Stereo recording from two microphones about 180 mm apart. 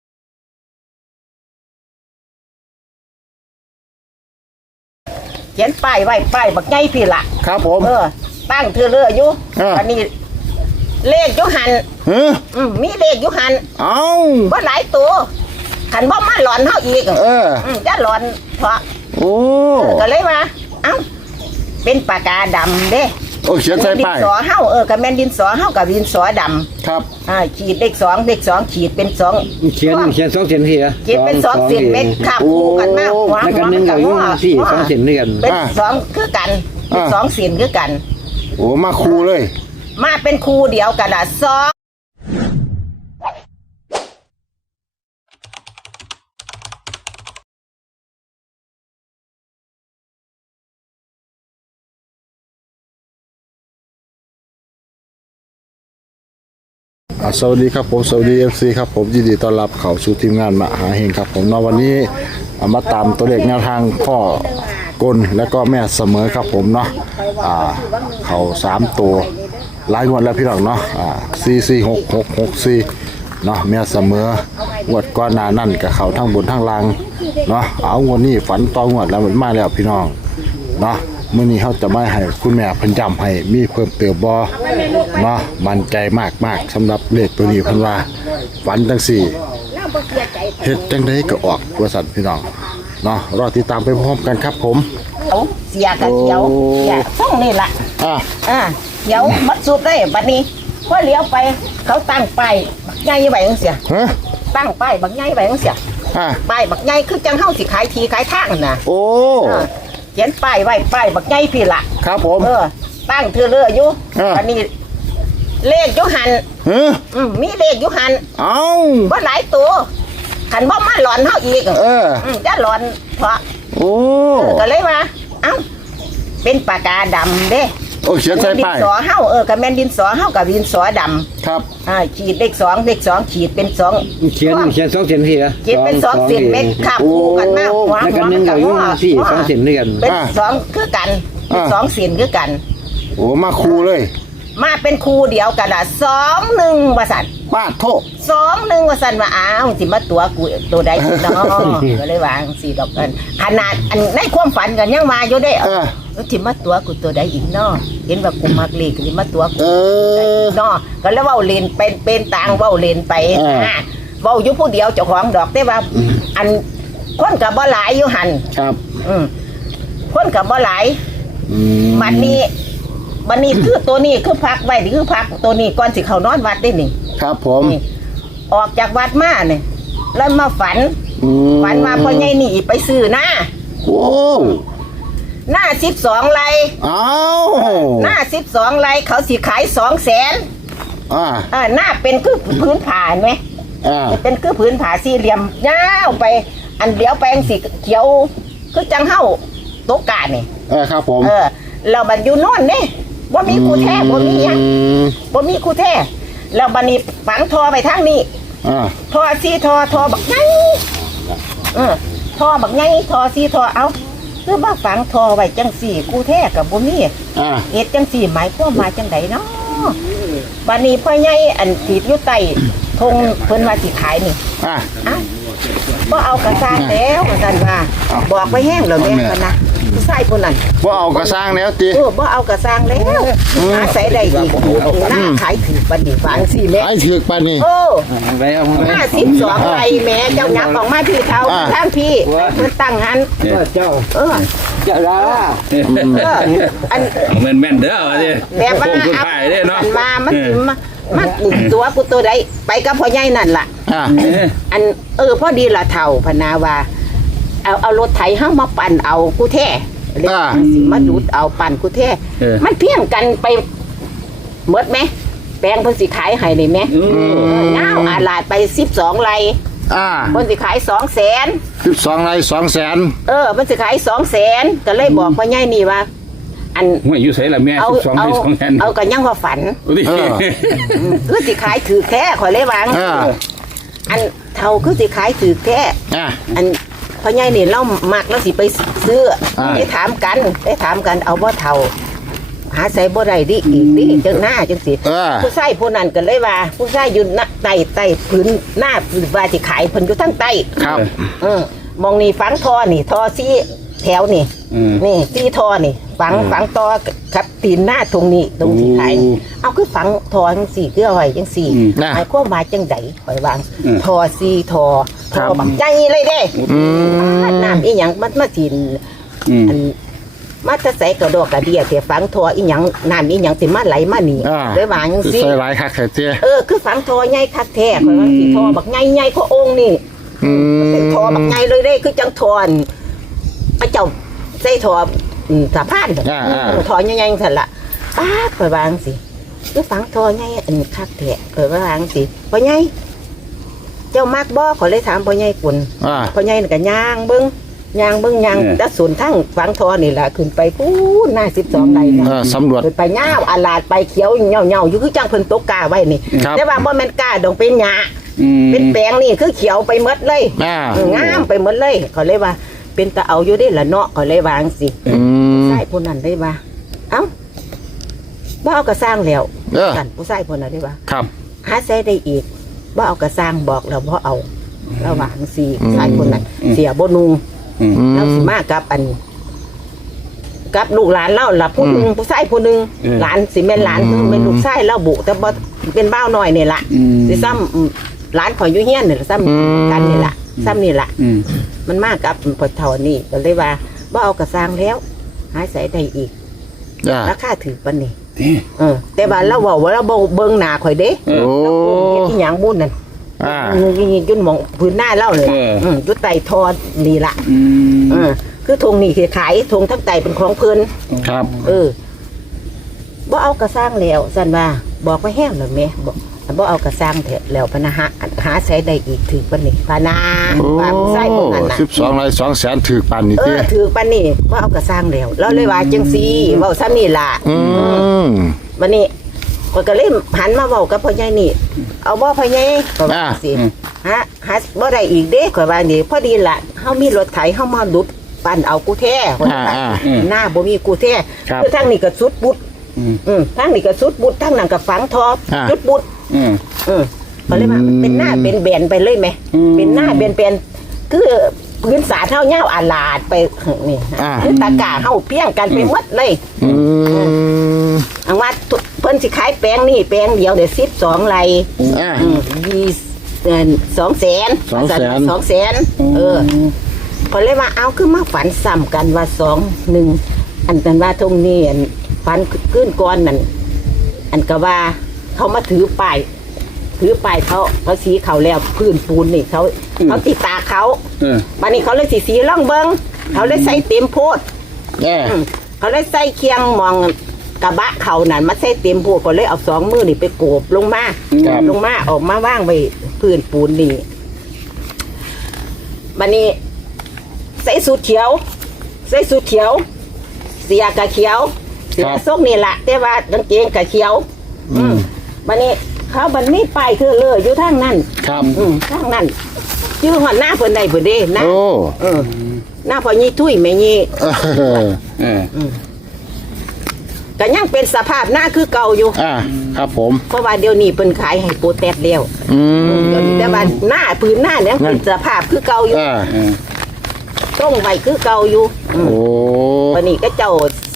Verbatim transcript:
เขียนป้ายไว้ป้ายบักใหญ่พี่ละครับผมเออตั้งเธอเลืออยู่อันนี้เลขยุหันอืมมีเลขยุหันเอ้าว่าหลายตัวขันบ่มาหลอนเท่าอีกเออจะหลอนเพราะโอ้ก็เลยมาเอ้าเป็นปากกาดำเด้โอ้เขียนใส่ป้ายดินสอเฮ้าเออกับแมนดินสอเฮ้ากับดินสอดำครับอ่าขีดเลขสองเลขสองขีดเป็นสองเขียนเขียนสองเส้นพี่เหรอเขียนเป็นสองเส้นเป็นข้ามคู่กันมากหัวหัวมันกับหัวพี่สองเส้นด้วยกันเป็นสองคือกันเป็นสองเส้นคือกันโอ้มาคู่เลยมาเป็นคู่เดียวกันละสองสวัสดีครับผมสวัสดี เอฟ ซี ครับผมยินดีต้อนรับเข้าสู่ทีมงานมหาเฮงครับผมในวันนี้มาตามตัวเลขแนวทางพ่อกลและก็แม่เสมอครับผมเนาะอ่าเข้าสามตัวหลายงวดแล้วพี่น้องเนาะอ่าสี่ สี่ หก หก หก สี่เนาะแม่เสมองวดก่อนหน้านั้นก็เข้าทั้งบนทั้งล่างเนาะเอางวดนี้ฝันต่องวดแล้วมันมาแล้วพี่น้องเนาะมื้อนี้เขาจะมาให้คุณแม่เพิ่นย้ำให้มีเพิ่มเติมบ่เนาะมั่นใจมากๆสำหรับเลขตัวนี้เพิ่นว่าฝันจังซี่เฮ็ดจังได๋ก็ออกว่าซั่นพี่น้องเนาะรอติดตามไปพร้อมกันครับผมเสียกับเขียวเสียช่องนี่ล่ะอ่าอ่าเขียวมัดสุดเลยบัดนี้พอเลี้ยวไปเขาตั้งป้ายบักใหญ่ไว้จังซี่ฮะตั้งป้ายบักใหญ่ไว้จังซี่อ่าป้ายบักใหญ่คือจังเฮาสิขายทีขายทางน่ะโอ้เขียนป้ายไว้ป้ายบักใหญ่พี่ละครับผมเออตั้งเธอเลืออยู่อันนี้เลขยุหันอืมมีเลขยุหันเอ้าว่าหลายตัวขันบ่มาหลอนเท่าอีกเออจะหลอนเพราะโอ้ก็เลยมาเอ้าเป็นปากกาดำเด้โอ้เขียนใส่ป้ายดินสอเฮ้าเออกับแมนดินสอเฮ้ากับดินสอดำครับอ่าขีดเลขสองเลขสองขีดเป็นสองเขียนเขียนสองเส้นพี่เหรอเขียนเป็นสองเส้นเป็นข้ามคู่กันมากหัวหัวมันกับหัวพี่สองเส้นด้วยกันเป็นสองคือกันเป็นสองเส้นคือกันโอ้มาคู่เลยมาเป็นคู่เดียวกันละสองหนึ่งวสันป้าโทษสองหนึ่งวสันว่าอ้าวสิมาตัวกูตัวใดเนาะก็เลยวางสี่ดอกกันขนาดอันในความฝันกันยังมาอยู่ได้สิมาตัวกูตัวใดอีกเนาะเห็นว่ากูมักเลขสิมาตัวกูเนาะก็แล้วเว้าเล่นเป็นเป็นต่างเว้าเล่นไปเว้าอยู่ผู้เดียวเจ้าของดอกได้ว่าอันคนกับบ่หลายอยู่หันครับอืมคนกับบ่หลายมันนี่บันนี้คือตัวนี้คือพักไว้นี่คือพักตัวนี้ก่อนสิเขานอนวัดได้นี่ครับผมออกจากวัดมาเนี่ยแล้วมาฝันฝันมาพอไงหนีไปซื้อหน้าโอ้หน้าสิบสองไรอ้าวหน้าสิบสองไรเขาสิขายสองแสนอ่าอ่าหน้าเป็นคือพื้นผ่าไหมอ่าเป็นคือพื้นผ่าสี่เหลี่ยมยาวไปอันเดียวแปลงสีเขียวคือจังเฮ้าโต๊ะกาเนี่ยเออครับผมเออเราบันอยู่นอนเนี่ยบ่มีคู่แท้บ่มียังบ่มีคู่แท้แล้วบันนี้ฝังทอไปทางนี้ทอซีทอทอบักไงเออทอบักไงทอซีทอเอาคือว่าฝังทอไว้จังสี่คู่แท้กับบ่มีเอ็ดจังสี่หมายความมาจังไดเนาะบันนี้พ่อใหญ่อันติดอยู่ใต้ธงเพิ่นว่าสิขายนี่อ่ะอ้าวบ่เอากระซ่างแล้วว่าซั่นว่าบอกไปแห้งแล้วแม่กันนะผู้ชายคนนั้นบ่เอากระซ่างแล้วติเออบ่เอากระซ่างแล้วอาศัยได้อีกหน้าขายถือปานนี้ฟังสิแม่ขายถือปานนี้โอ้ไปเอาห้าสิบสองไร่แม่เจ้ายักษ์ออกมาพี่เฒ่าทางพี่เพิ่นตั้งหันเจ้าเออเจ้าล่ะอันแม่นๆเด้อว่าดิแบบว่าอันมามันสิมามันตัวกูตัวใดไปกับพ่อใหญ่นั่นล่ะอันเออพอดีละเท่าพนาว่าเอาเอารถไถห้ามาปั่นเอากูแท้เลยสิมาดูดเอาปั่นกูแท้มันเพี้ยงกันไปหมดไหมแปลงเพิ่นสิขายให้เลยไหมเงาอาลาดไปสิบสองไร่เพิ่นสิขายสองแสนสิบสองไร่สองแสนเออเพิ่นสิขายสองแสนก็เลยบอกพ่อใหญ่นี่ว่าอันหัวอยู่ใส่ละแม่สิบสองไร่สองแสนเอากันยังว่าฝันคือสิขายถือแท้ข่อยเลยวาง อันเท่าคือสิขายถือแท้อันพ่อใหญ่นี่เรามักแล้วสิไปซื้อได้ถามกันได้ถามกันเอาบ่เท่าหาใส่บ่ได้ดิอีกดิจังหน้าจังสิผู้ชายผู้นั้นก็เลยว่าผู้ชายอยู่ใต้ใต้พื้นหน้าว่าสิขายเพิ่นอยู่ทั้งใต้ครับเออมองนี่ฝังทอนี่ทอซี่แถวนี่นี่ซี่ทอนี่ฝังฝังตอกับตีนหน้าตรงนี้ตรงที่ขายเอาคือฝังทอจังสี่คือเอาไว้จังสี่หมายความว่าจังได๋ข่อยวางทอซี่ทอทอบักใหญ่เลยเด้น้ำอีหยังมันมาสิอันมาจะใส่กระดอกกระเดียแต่ฝังทออีหยังน้ำอีหยังสิมาไหลมาหนีได้วางจังซี่ใส่หลายคักแท้เจ้เออคือฝังทอใหญ่คักแท้ข่อยว่าสิทอบักใหญ่ๆก็องค์นี่เป็นทอบักใหญ่เลยเด้คือจังทอนไอ้เจ้าใส่ทอสะพานทอใหญ่ๆซั่นล่ะป๊าดข่อยวางสิคือฝังทอใหญ่อันคักแท้ข่อยวางสิพ่อใหญ่เจ้ามักบ่ข่อยเลยถามพ่อใหญ่กุนพ่อใหญ่ก็ย่างเบิ่งยางเบิ่งยางแต่ส่วนทั้งฝังทอนี่แหละขึ้นไปพูนหน้าสิบสองไร่นะสำรวจขึ้นไปเงาอาลาดไปเขียวเงาเงาอยู่คือจังเพิ่นตกกาไว้นี่แต่ว่าบ่แม่นกาดองเป็นหญ้าเป็นแปลงนี่คือเขียวไปหมดเลยงามไปหมดเลยเขาเลยว่าเป็นตาเอาอยู่ได้ละเนาะเขาเลยวางสิใช่ผู้นั้นได้ว่าเอ้าบ่เอากระสร้างแล้วกันผู้ชายผู้นั้นได้ว่าครับหาใช้ได้อีกบ่เอากระสร้างบอกแล้วบ่เอาระหว่างสิชายผู้นั้นเสียบ่นุงแล้วสิมากับอันกับลูกหลานเล่าหลับผู้หนึ่งผู้ชายผู้หนึ่งหลานสิแม่หลานเป็นลูกชายเล่าบุแต่บ่เป็นบ้าวน้อยนี่แหละสิซ้ำหลานขออยู่เฮียนนี่ซ้ำกันนี่แหละซ้ำนี่แหละมันมากกับปวดเท่านี่ก็เลยว่าบ่เอากระซังแล้วหายใส่ได้อีกราคาถือปันนี่เออแต่ว่าเราบอกว่าเราเบิ้งหนาข่อยเด้ที่หยางบุญนั่นยุ่นมองพื้นหน้าเล่าเลยยุดไตทอนี่ละคือธงนี่คือขายธงทั้งไตเป็นของเพิ่นครับเออบ่เอากระซังแล้วสันว่าบอกว่าแห้งหรือไม่บอกบ่เอากระซังเถอะแล้วพนะฮะหาใช้ได้อีกถือปันนี่พนาปานใส่พวกนั้นนะสิบสองไรสองแสนถือปันนี่เออถือปันนี่บ่เอากระซังแล้วเราเลยว่าจังซี่เว้าซ้ำนี่ล่ะวันนี้ก็เลยหันมาเว้ากับพ่อใหญ่นี่เอาบ่พ่อใหญ่ก็ว่าสิฮะหาบ่ได้อีกเด้ข่อยว่านี่พอดีล่ะเฮามีรถไถเฮามาดุดปั่นเอากูแท้หน้าบ่มีกูแท้คือทางนี้ก็สุดบุดอืมทางนี้ก็สุดบุดทางนั้นก็ฝังทอสุดบุดอืมอืมเขาเรียกว่าเป็นหน้าเป็นแบนไปเลยไหมเป็นหน้าเป็นเป็นคือพื้นสาเท่าเงาอาลาดไปนี่คือตากาเฮาเพี้ยงกันไปหมดเลยอังว่าเพิ่นสิขายแปลงนี่แปลงเดียวเดี๋ยวสิบสองไร่มีสองแสนสองแสนสองแสนเออพอเลยว่าเอาคือมาฝันซ้ำกันว่าสองหนึ่งอันกันว่าตรงนี้ฝันขึ้นก้อนนั่นอันก็ว่าเขามาถือป้ายถือป้ายเขาเขาสีเขาแล้วพื้นปูนนี่เขาเขาติดตาเขาวันนี้เขาเลยสีสีล่องเบิ้งเขาเลยใส่เต็มโพดเขาเลยใส่เคียงมองกระบะเขานั่นมาใส่เต็มโพดก็เลยเอาสองมือนี่ไปโกบลงมาลงมาออกมาว่างไปพื้นปูนนี่วันนี้ใส่สูทเขียวใส่สูทเขียวเสียกะเขียวเสียส้มนี่แหละแต่ว่ากางเกงกะเขียวอืมวันนี้เขาบันมีไปคือเลยอยู่ทางนั้นครับอืมทางนั้นชื่อหัวหน้าเพิ่นใดเพิ่นเด้นะโอ้เออหน้าพอยี่ตุ้ยแม่ยี่เอออืมก็ยังเป็นสภาพหน้าคือเก่าอยู่อ่าครับผมเพราะว่าเดี๋ยวนี้เพิ่นขายให้โปรแตกแล้วอืมแต่ว่าหน้าพื้นหน้าเนี่ยเป็นสภาพคือเก่าอยู่อ่าต้องไว้คือเก่าอยู่โอ้วันนี้ก็เจ้า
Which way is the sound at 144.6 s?
5° left (ahead or behind).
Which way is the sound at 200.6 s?
20° right (ahead or behind).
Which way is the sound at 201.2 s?
5° left (ahead or behind).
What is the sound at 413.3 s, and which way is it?
Speech, 5° left (ahead or behind).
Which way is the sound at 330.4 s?
5° right (ahead or behind).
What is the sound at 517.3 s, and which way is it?
Speech, 5° left (ahead or behind).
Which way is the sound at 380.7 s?
5° left (ahead or behind).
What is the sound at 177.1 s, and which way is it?
Speech, 20° right (ahead or behind).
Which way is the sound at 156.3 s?
5° left (ahead or behind).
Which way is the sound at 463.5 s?
5° left (ahead or behind).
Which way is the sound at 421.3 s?
5° right (ahead or behind).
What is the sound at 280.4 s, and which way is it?
Speech, 60° right (ahead or behind).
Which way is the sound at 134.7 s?
50° right (ahead or behind).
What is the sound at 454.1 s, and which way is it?
Speech, 5° right (ahead or behind).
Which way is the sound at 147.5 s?
20° right (ahead or behind).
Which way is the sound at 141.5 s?
20° right (ahead or behind).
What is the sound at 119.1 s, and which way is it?
Speech, centre (ahead or behind).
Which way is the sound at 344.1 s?
5° left (ahead or behind).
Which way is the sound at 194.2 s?
Centre (ahead or behind).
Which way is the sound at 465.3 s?
10° left (ahead or behind).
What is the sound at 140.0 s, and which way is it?
Speech, 15° right (ahead or behind).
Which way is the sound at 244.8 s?
30° right (ahead or behind).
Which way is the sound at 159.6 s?
20° right (ahead or behind).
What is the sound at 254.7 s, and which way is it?
Speech, centre (ahead or behind).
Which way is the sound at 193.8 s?
20° right (ahead or behind).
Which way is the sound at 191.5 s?
5° left (ahead or behind).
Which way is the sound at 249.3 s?
55° right (ahead or behind).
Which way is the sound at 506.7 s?
10° left (ahead or behind).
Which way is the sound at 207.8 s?
5° left (ahead or behind).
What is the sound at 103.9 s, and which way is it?
Speech, 15° right (ahead or behind).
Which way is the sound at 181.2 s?
20° right (ahead or behind).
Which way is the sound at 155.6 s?
20° right (ahead or behind).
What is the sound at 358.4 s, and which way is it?
Speech, 55° right (ahead or behind).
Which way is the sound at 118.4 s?
10° right (ahead or behind).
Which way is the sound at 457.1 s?
5° right (ahead or behind).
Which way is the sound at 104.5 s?
5° left (ahead or behind).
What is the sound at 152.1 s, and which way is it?
Speech, 5° left (ahead or behind).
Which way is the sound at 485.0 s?
30° right (ahead or behind).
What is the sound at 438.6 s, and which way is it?
Speech, 10° left (ahead or behind).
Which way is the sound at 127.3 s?
10° right (ahead or behind).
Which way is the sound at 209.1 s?
5° left (ahead or behind).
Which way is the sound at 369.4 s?
Centre (ahead or behind).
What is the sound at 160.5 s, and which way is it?
Speech, 5° left (ahead or behind).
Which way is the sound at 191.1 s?
20° right (ahead or behind).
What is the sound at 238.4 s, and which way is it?
Speech, 60° right (ahead or behind).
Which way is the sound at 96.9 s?
Centre (ahead or behind).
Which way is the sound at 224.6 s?
15° right (ahead or behind).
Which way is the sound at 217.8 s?
5° left (ahead or behind).